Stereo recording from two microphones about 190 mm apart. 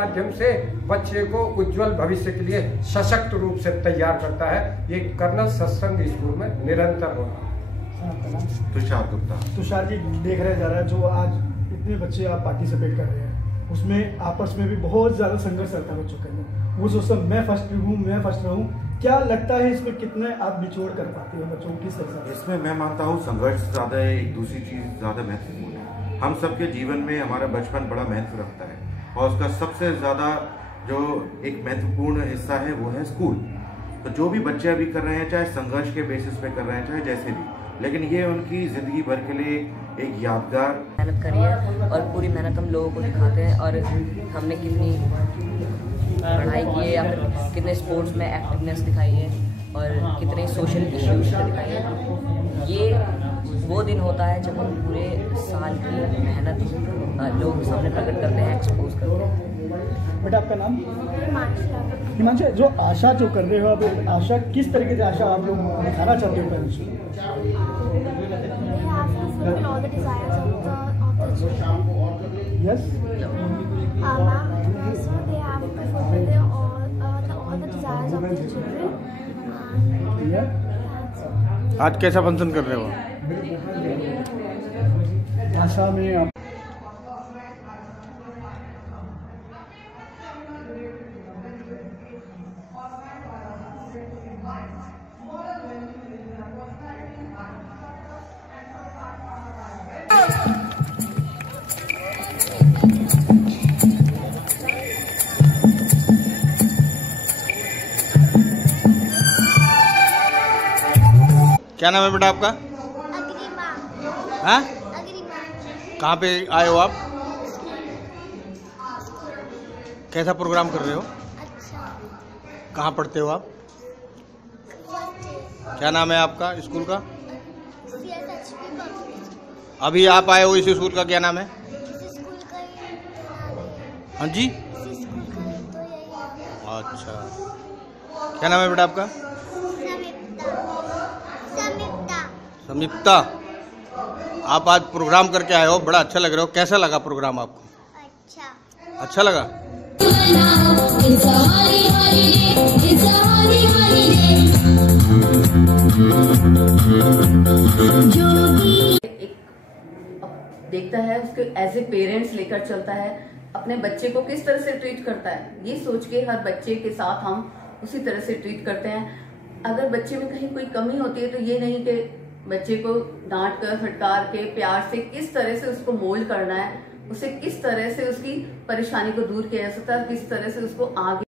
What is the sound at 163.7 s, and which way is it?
A woman's voice, 10° right (ahead or behind).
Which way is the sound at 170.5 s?
10° right (ahead or behind).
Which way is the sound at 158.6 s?
75° left (ahead or behind).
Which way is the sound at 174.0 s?
10° right (ahead or behind).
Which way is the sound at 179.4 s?
10° right (ahead or behind).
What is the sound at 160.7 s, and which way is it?
A woman's voice, 10° right (ahead or behind).